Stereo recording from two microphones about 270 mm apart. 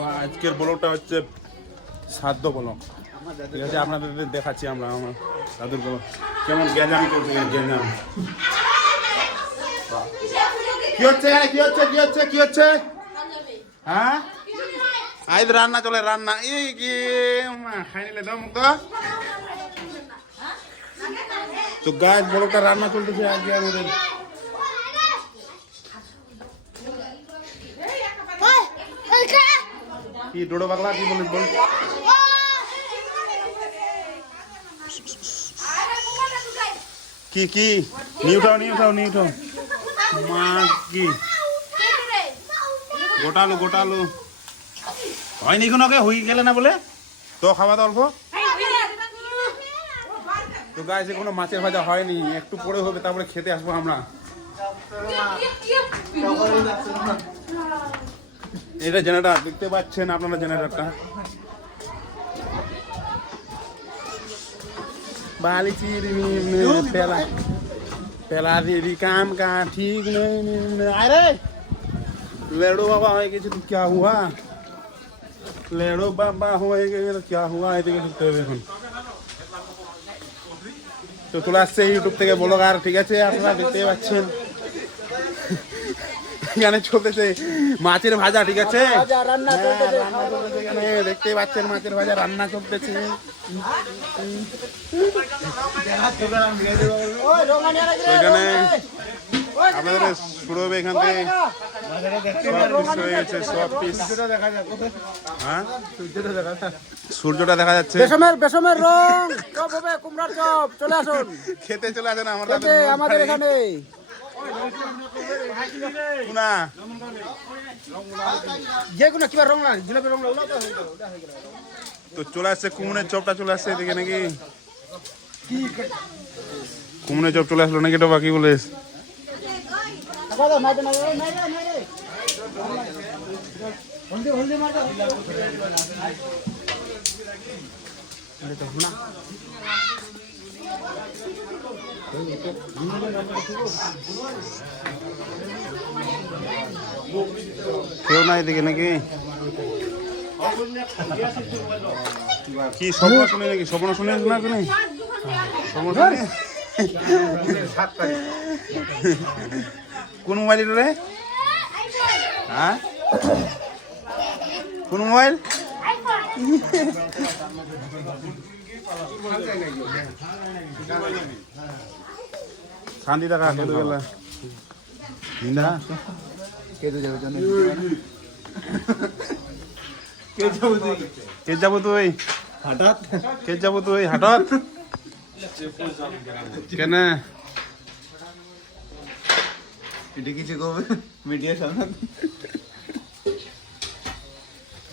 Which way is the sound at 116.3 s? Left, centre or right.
Centre.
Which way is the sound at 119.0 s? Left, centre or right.
Left.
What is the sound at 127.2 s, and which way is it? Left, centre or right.
A man's voice, centre.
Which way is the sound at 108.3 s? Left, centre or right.
Centre.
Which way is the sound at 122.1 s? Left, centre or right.
Centre.